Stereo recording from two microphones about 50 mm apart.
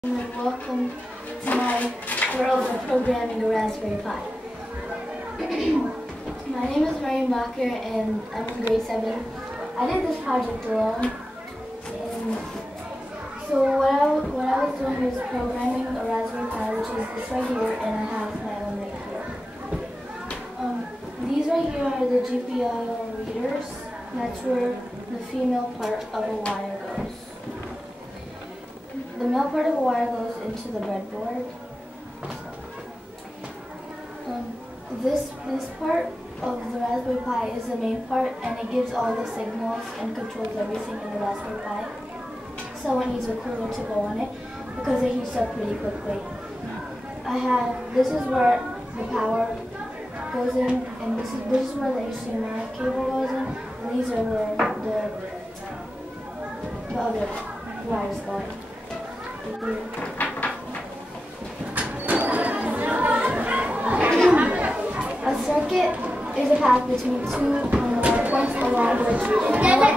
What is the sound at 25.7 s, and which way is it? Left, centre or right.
A woman's voice, centre.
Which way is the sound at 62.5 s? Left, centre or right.
Right.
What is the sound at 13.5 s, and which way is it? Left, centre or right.
A child's voice, centre.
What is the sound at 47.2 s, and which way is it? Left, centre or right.
A woman's voice, centre.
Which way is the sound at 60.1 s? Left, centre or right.
Left.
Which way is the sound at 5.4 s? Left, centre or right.
Centre.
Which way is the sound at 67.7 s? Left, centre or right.
Centre.